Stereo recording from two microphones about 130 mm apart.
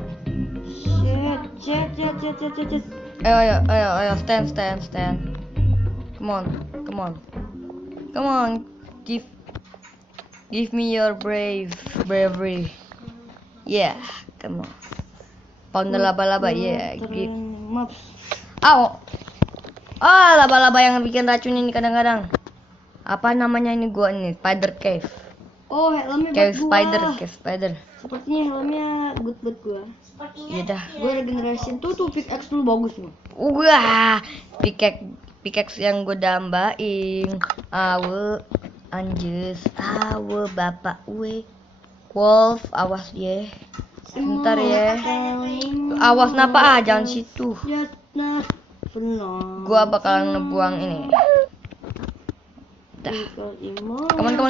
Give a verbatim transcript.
Shit, shit, shit, shit, shit, shit, shit. Ayo, ayo, ayo, ayo, stand, stand, stand. Come on, come on, come on. Give, give me your brave, bravery. Yeah, come on. Pound the laba-laba, yeah. Give. Aw. Ah, laba-laba yang bikin racun ini kadang-kadang. Apa namanya ini gua ini? Spider cave. Oh, helmnya buat gua. Spider, cave spider. Sepertinya helmnya good buat gua. Iya dah. Gua regeneration tuh tuh pickaxe dulu bagus loh. Wah, pickaxe pickaxe yang gua dambain. Awe anjus, awe bapak we. Wolf, awas ye. Sebentar ya. Awas napa ah, jangan situ. Gua bakalan ngebuang ini. Dah. Kawan-kawan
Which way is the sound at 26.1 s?
5° left (ahead or behind).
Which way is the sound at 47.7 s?
55° left (ahead or behind).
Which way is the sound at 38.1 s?
10° right (ahead or behind).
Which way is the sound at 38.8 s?
5° left (ahead or behind).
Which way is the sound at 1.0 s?
55° left (ahead or behind).